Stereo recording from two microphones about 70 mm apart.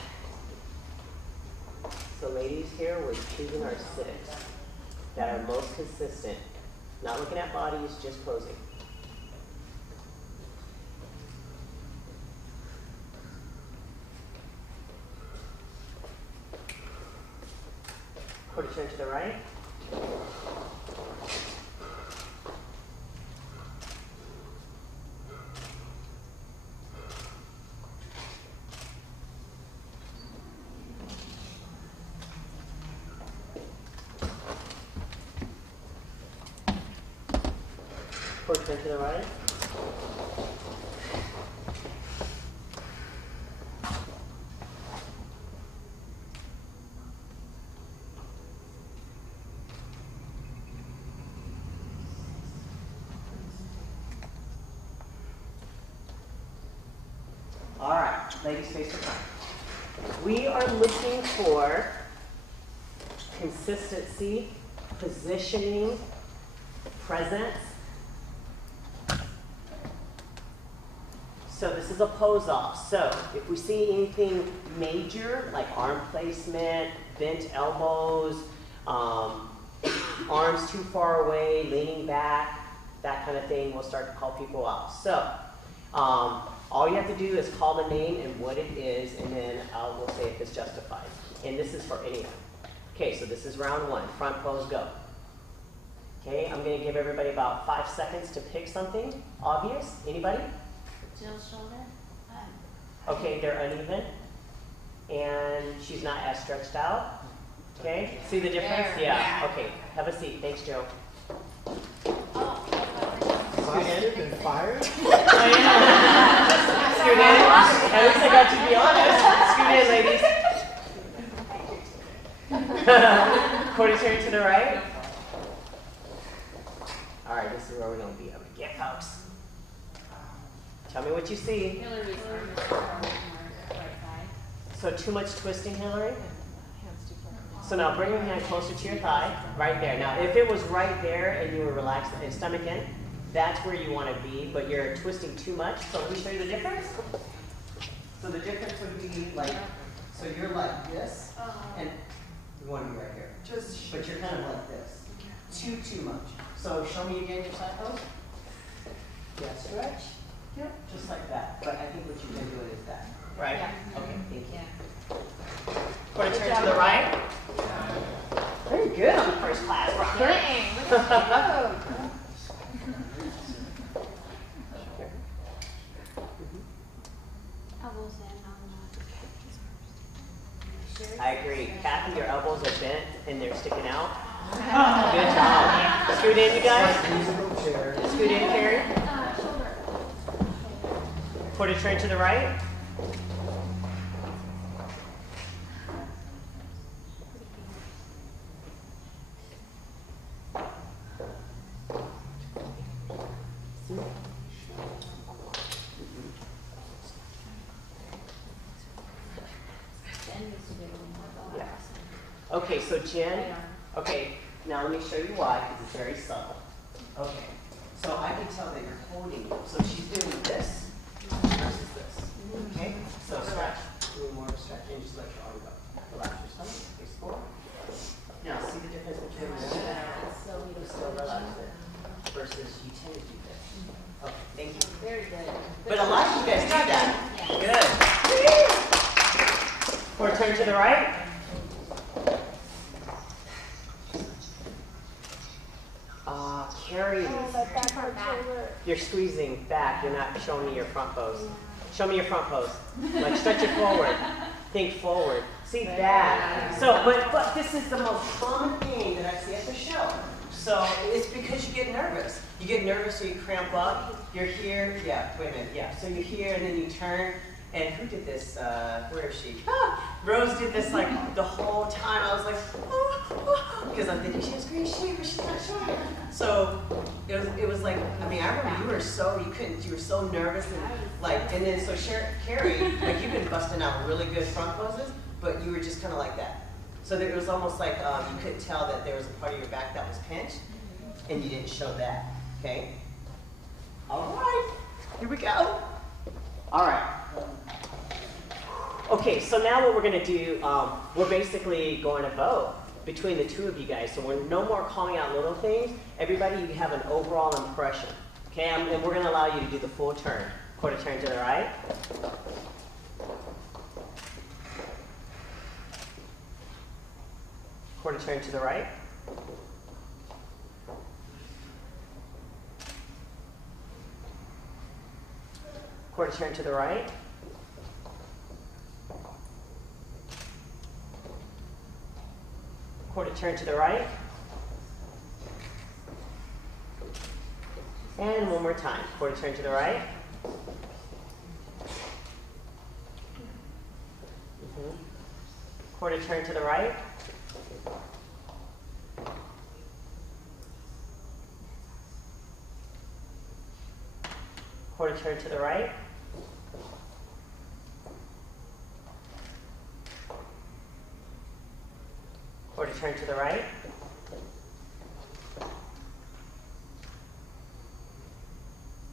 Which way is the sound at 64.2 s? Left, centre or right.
Centre.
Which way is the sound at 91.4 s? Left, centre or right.
Centre.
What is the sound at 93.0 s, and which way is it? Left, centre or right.
Speech, centre.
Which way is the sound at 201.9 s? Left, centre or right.
Right.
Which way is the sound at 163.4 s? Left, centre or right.
Centre.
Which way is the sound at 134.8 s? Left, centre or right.
Centre.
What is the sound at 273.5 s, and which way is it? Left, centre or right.
A man's voice, centre.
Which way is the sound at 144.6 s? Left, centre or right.
Centre.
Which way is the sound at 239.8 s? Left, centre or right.
Centre.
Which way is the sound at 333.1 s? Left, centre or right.
Centre.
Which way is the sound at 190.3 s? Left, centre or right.
Right.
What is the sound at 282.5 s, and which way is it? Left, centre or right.
A woman's voice, centre.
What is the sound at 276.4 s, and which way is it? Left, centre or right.
A man's voice, centre.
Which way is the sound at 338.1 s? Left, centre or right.
Centre.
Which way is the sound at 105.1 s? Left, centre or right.
Centre.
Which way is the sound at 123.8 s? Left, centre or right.
Centre.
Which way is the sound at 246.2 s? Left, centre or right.
Centre.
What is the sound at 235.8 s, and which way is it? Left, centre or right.
Speech, centre.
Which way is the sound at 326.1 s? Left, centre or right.
Centre.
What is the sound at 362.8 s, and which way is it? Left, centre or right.
Speech, centre.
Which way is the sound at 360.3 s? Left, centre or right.
Centre.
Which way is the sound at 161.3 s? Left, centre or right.
Centre.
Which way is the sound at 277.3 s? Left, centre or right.
Centre.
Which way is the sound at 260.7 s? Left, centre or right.
Centre.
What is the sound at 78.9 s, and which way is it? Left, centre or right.
Speech, centre.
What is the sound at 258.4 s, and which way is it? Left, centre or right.
A man's voice, centre.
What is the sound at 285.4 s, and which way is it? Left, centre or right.
A woman's voice, centre.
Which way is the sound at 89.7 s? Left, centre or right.
Centre.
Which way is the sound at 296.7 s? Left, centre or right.
Centre.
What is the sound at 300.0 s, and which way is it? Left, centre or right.
Speech, centre.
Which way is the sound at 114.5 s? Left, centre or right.
Centre.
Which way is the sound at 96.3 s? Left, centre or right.
Centre.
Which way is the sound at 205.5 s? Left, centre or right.
Centre.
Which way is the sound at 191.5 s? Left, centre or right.
Centre.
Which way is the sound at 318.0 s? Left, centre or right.
Centre.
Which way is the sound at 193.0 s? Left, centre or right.
Right.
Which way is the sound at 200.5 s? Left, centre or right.
Right.